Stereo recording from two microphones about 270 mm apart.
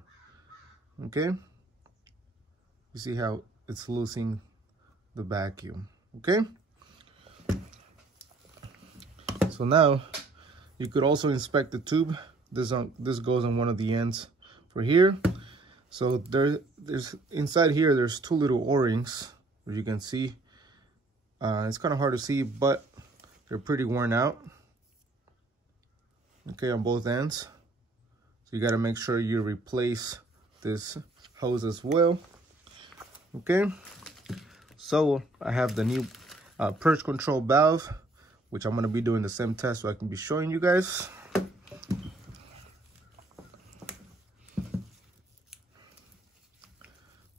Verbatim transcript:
Okay, you see how it's losing the vacuum. Okay, so now you could also inspect the tube. This on this goes on one of the ends for here. So there there's inside here there's two little O-rings, as you can see. Uh, it's kind of hard to see, but they're pretty worn out. Okay, on both ends. So you got to make sure you replace this hose as well. Okay, so I have the new uh, purge control valve, which I'm going to be doing the same test so I can be showing you guys.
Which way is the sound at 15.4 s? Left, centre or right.
Centre.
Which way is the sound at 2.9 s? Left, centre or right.
Centre.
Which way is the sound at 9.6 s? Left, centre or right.
Right.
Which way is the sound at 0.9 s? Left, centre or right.
Centre.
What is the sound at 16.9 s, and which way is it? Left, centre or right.
Speech, centre.